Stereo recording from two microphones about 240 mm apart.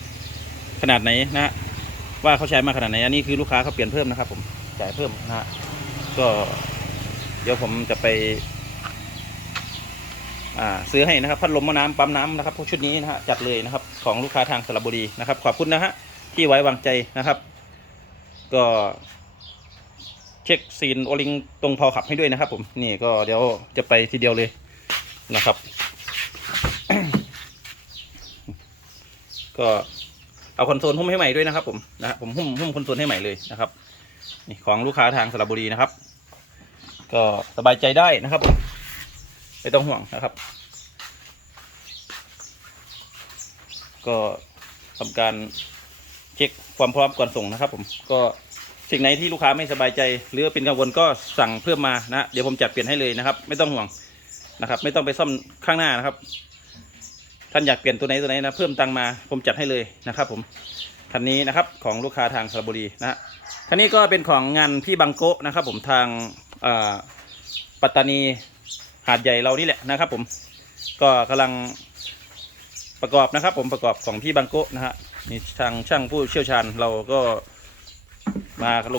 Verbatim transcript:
ขนาดไหนนะฮะว่าเขาใช้มาขนาดไหนอันนี้คือลูกค้าเขาเปลี่ยนเพิ่มนะครับผมจ่ายเพิ่มนะฮะก็เดี๋ยวผมจะไปอ่าซื้อให้นะครับพัดลมหม้อน้ำปั๊มน้ำนะครับพวกชุดนี้นะฮะจัดเลยนะครับของลูกค้าทางสระบุรีนะครับขอบคุณนะฮะที่ไว้วางใจนะครับก็เช็คซีนโอลิงตรงพอขับให้ด้วยนะครับผมนี่ก็เดี๋ยวจะไปทีเดียวเลยนะครับ ก็เอาคอนโซลหุ้มให้ใหม่ด้วยนะครับผมนะผมหุ้มหุ้มคอนโซลให้ใหม่เลยนะครับนี่ของลูกค้าทางสระบุรีนะครับก็สบายใจได้นะครับไม่ต้องห่วงนะครับก็ทำการเช็คความพร้อมก่อนส่งนะครับผมก็สิ่งไหนที่ลูกค้าไม่สบายใจหรือเป็นกังวลก็สั่งเพิ่มมานะเดี๋ยวผมจัดเปลี่ยนให้เลยนะครับไม่ต้องห่วงนะครับไม่ต้องไปซ่อมข้างหน้านะครับท่านอยากเปลี่ยนตัวไหนตัวไหนนะเพิ่มตังมาผมจัดให้เลยนะครับผมคันนี้นะครับของลูกค้าทางสระบุรีนะคันนี้ก็เป็นของงานพี่บังโกะนะครับผมทางปัตตานีหาดใหญ่เรานี่แหละนะครับผมก็กำลังประกอบนะครับผมประกอบของพี่บังโกะนะฮะนี่ทางช่างผู้เชี่ยวชาญเราก็มาลง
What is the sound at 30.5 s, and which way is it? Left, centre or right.
A man's voice, centre.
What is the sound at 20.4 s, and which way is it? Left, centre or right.
A man's voice, centre.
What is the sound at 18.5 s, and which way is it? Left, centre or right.
A man's voice, centre.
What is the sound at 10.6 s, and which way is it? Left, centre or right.
A man's voice, centre.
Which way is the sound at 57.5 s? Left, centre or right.
Centre.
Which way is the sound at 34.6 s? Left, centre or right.
Left.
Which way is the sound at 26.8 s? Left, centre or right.
Centre.